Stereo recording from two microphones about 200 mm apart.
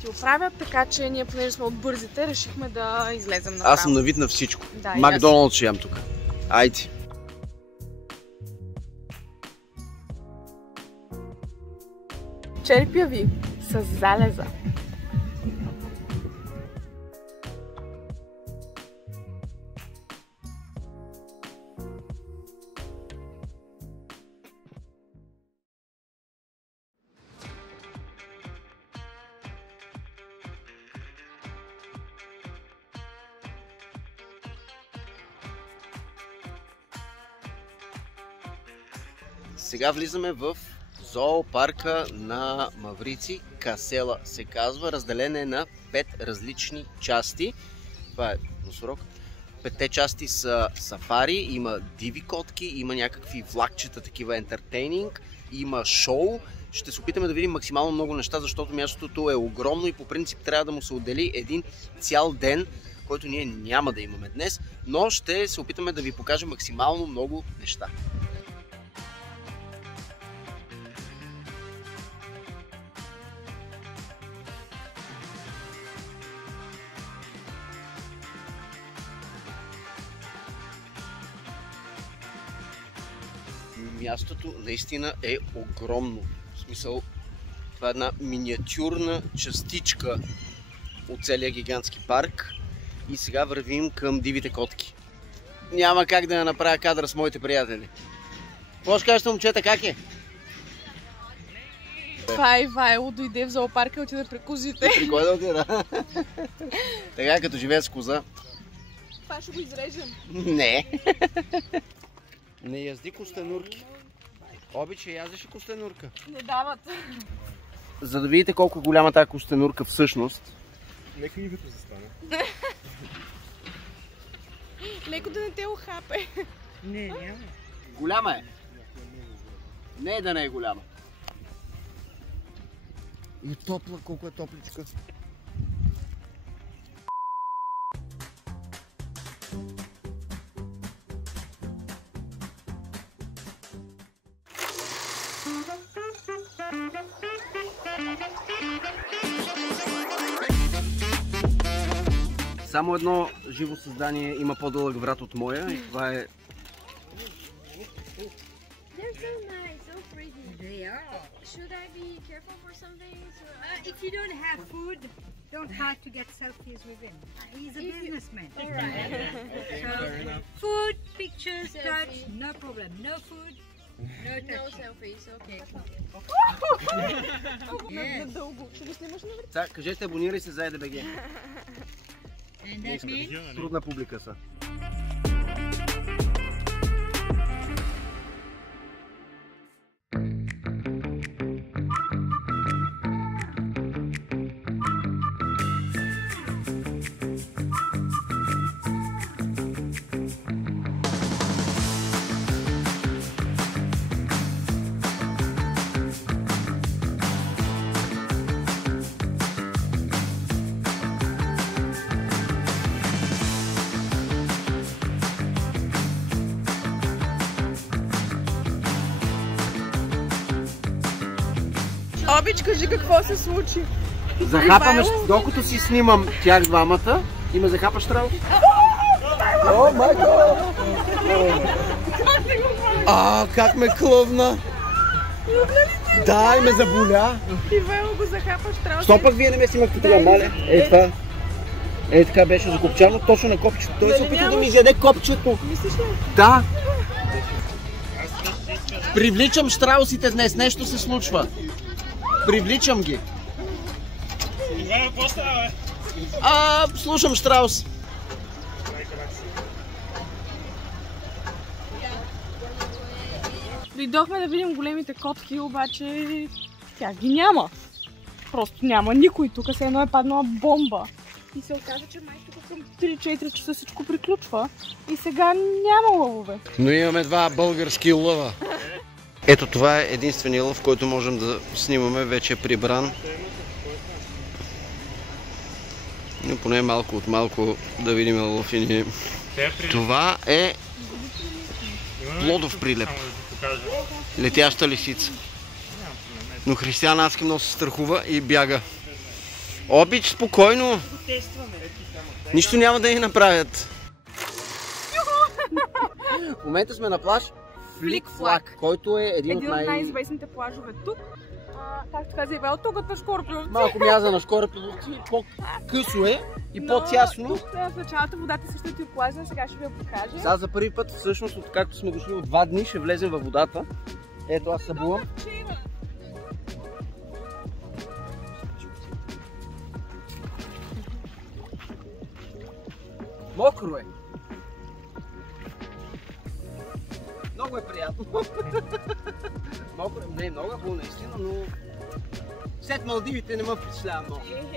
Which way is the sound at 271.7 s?
60° right (ahead or behind).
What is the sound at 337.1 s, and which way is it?
Speech, centre (ahead or behind).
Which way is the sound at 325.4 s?
40° left (ahead or behind).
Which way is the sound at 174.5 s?
55° left (ahead or behind).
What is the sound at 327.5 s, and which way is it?
Music, centre (ahead or behind).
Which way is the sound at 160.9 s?
55° left (ahead or behind).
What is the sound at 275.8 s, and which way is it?
Speech, 5° right (ahead or behind).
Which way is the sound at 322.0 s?
30° right (ahead or behind).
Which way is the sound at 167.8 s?
10° left (ahead or behind).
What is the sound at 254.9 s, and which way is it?
Speech, 50° right (ahead or behind).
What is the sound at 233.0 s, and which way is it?
Speech, 5° right (ahead or behind).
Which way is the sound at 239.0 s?
45° right (ahead or behind).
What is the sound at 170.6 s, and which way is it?
Speech, 5° left (ahead or behind).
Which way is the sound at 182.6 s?
60° left (ahead or behind).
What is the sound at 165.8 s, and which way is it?
Speech, 20° left (ahead or behind).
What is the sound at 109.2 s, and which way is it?
Speech, 5° left (ahead or behind).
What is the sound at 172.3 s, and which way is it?
Speech, 15° left (ahead or behind).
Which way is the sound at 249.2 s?
Centre (ahead or behind).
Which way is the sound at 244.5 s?
35° right (ahead or behind).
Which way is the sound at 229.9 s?
20° right (ahead or behind).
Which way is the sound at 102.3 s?
25° right (ahead or behind).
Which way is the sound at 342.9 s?
Centre (ahead or behind).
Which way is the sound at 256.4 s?
5° left (ahead or behind).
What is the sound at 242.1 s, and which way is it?
Speech, 50° right (ahead or behind).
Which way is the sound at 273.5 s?
10° right (ahead or behind).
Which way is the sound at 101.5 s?
55° right (ahead or behind).